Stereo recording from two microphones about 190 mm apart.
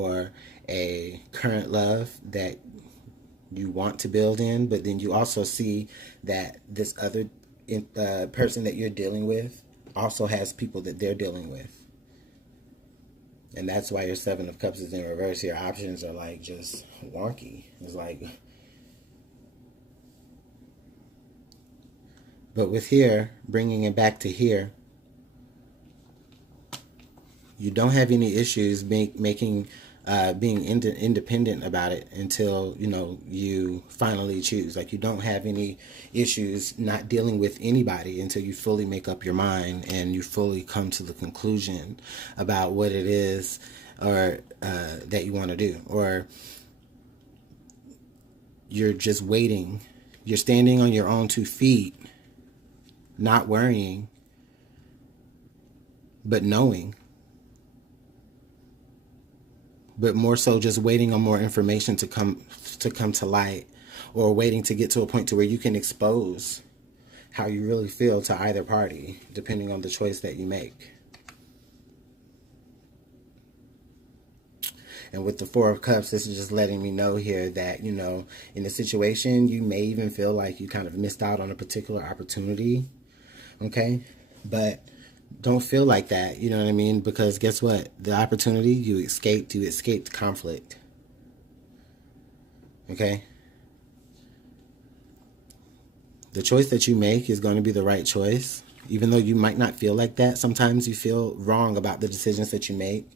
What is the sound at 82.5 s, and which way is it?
Speech, 60° right (ahead or behind).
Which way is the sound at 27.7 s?
55° right (ahead or behind).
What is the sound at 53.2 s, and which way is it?
Speech, 55° right (ahead or behind).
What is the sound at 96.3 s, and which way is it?
Speech, 55° right (ahead or behind).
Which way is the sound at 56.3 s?
55° right (ahead or behind).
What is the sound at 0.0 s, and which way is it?
Speech, 60° right (ahead or behind).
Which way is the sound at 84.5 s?
40° right (ahead or behind).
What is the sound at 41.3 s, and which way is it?
Speech, 55° right (ahead or behind).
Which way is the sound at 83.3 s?
55° right (ahead or behind).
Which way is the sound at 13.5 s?
55° right (ahead or behind).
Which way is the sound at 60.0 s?
55° right (ahead or behind).